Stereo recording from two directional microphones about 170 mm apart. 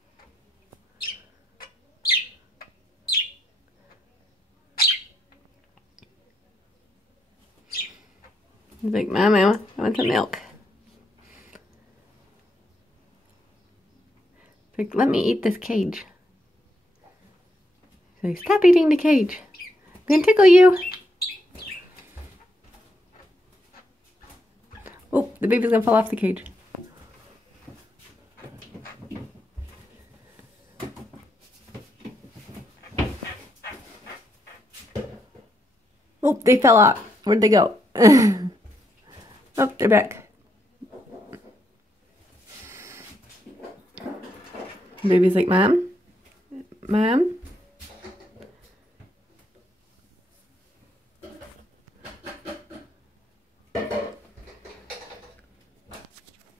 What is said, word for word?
Big Mama, I want the milk. Like, let me eat this cage. He's like, stop eating the cage. I'm gonna tickle you. Oh, the baby's gonna fall off the cage. Oh, they fell off. Where'd they go? Oh, they're back. Baby's like, Mom? Mom?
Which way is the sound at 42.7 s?
15° right (ahead or behind).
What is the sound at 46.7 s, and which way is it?
Speech, 35° right (ahead or behind).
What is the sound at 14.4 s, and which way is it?
Speech, 5° right (ahead or behind).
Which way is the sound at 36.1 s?
15° right (ahead or behind).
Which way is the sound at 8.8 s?
Centre (ahead or behind).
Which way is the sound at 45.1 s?
30° right (ahead or behind).